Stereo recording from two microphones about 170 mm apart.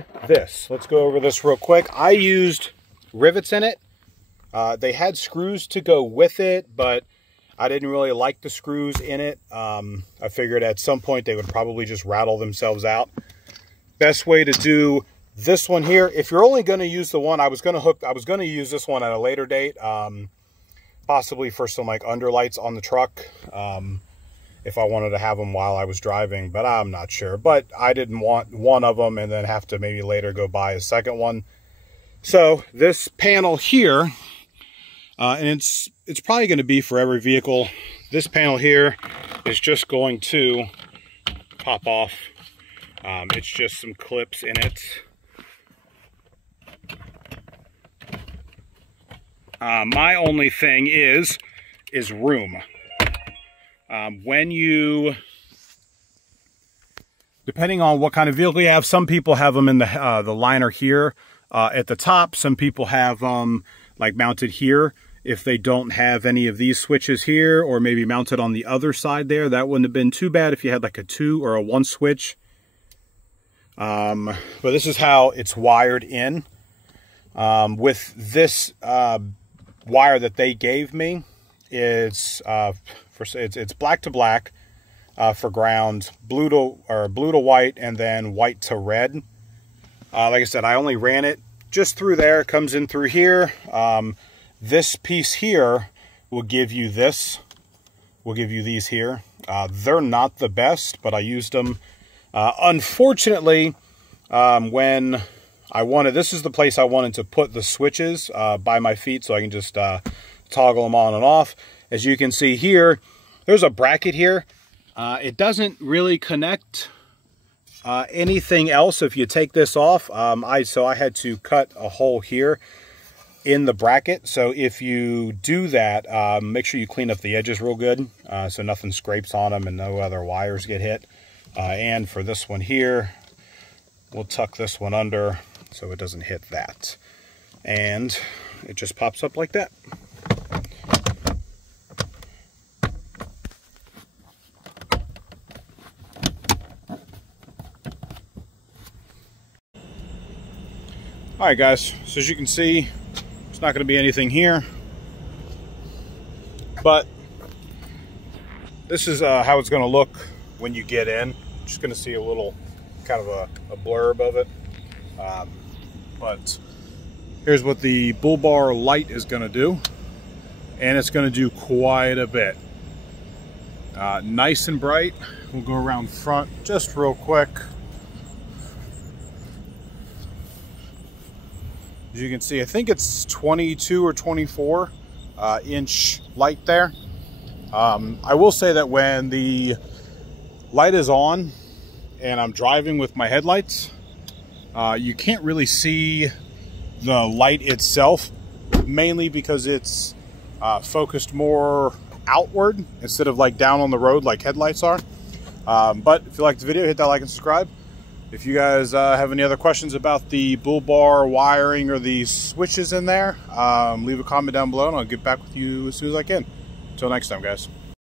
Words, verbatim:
this. Let's go over this real quick. I used rivets in it. Uh, they had screws to go with it, but I didn't really like the screws in it. Um, I figured at some point they would probably just rattle themselves out. Best way to do this one here, if you're only going to use the one, I was going to hook, I was going to use this one at a later date, um, possibly for some like underlights on the truck, um, if I wanted to have them while I was driving, but I'm not sure. But I didn't want one of them and then have to maybe later go buy a second one. So this panel here, uh, and it's it's probably going to be for every vehicle. This panel here is just going to pop off. Um, it's just some clips in it. Uh, my only thing is, is room. Um, when you, depending on what kind of vehicle you have, some people have them in the, uh, the liner here uh, at the top. Some people have them um, like mounted here. If they don't have any of these switches here, or maybe mounted on the other side there, that wouldn't have been too bad if you had like a two or a one switch. Um, but this is how it's wired in. Um, with this uh, wire that they gave me, it's uh, for it's it's black to black uh, for ground, blue to or blue to white, and then white to red. Uh, like I said, I only ran it just through there. It comes in through here. Um, this piece here will give you this. Will give you these here. Uh, they're not the best, but I used them. Uh, unfortunately, um, when I wanted, this is the place I wanted to put the switches uh, by my feet so I can just uh, toggle them on and off. As you can see here, there's a bracket here. Uh, it doesn't really connect uh, anything else if you take this off. Um, I So I had to cut a hole here in the bracket. So if you do that, um, make sure you clean up the edges real good uh, so nothing scrapes on them and no other wires get hit. Uh, and for this one here, we'll tuck this one under so it doesn't hit that. And it just pops up like that. Alright guys, so as you can see, there's not going to be anything here. But this is uh, how it's going to look when you get in. I'm just going to see a little kind of a, a blurb of it. Um, but here's what the bull bar light is going to do. And it's going to do quite a bit. Uh, nice and bright. We'll go around front just real quick. As you can see, I think it's twenty-two or twenty-four uh, inch light there. Um, I will say that when the light is on and I'm driving with my headlights, uh, you can't really see the light itself, mainly because it's uh, focused more outward instead of like down on the road like headlights are. Um, but if you liked the video, hit that like and subscribe. If you guys uh, have any other questions about the bull bar wiring or the switches in there, um, leave a comment down below and I'll get back with you as soon as I can. Until next time, guys.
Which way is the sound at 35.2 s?
40° left (ahead or behind).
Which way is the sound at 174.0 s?
10° left (ahead or behind).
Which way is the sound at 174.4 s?
15° left (ahead or behind).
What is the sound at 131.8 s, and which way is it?
Speech, 25° left (ahead or behind).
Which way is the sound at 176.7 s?
Centre (ahead or behind).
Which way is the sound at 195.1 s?
30° left (ahead or behind).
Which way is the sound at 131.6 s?
45° left (ahead or behind).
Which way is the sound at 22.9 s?
10° left (ahead or behind).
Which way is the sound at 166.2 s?
30° left (ahead or behind).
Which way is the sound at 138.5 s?
45° left (ahead or behind).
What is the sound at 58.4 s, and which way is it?
Speech, 40° left (ahead or behind).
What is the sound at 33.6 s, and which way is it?
Speech, 40° left (ahead or behind).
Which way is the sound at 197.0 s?
35° left (ahead or behind).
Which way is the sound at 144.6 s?
70° right (ahead or behind).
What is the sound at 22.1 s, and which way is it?
Speech, 20° left (ahead or behind).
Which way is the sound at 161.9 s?
25° left (ahead or behind).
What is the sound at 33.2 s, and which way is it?
Speech, 25° left (ahead or behind).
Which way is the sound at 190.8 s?
45° left (ahead or behind).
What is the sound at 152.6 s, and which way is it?
Speech, 25° left (ahead or behind).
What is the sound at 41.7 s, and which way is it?
Speech, 30° left (ahead or behind).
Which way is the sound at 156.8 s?
40° left (ahead or behind).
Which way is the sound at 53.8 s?
45° left (ahead or behind).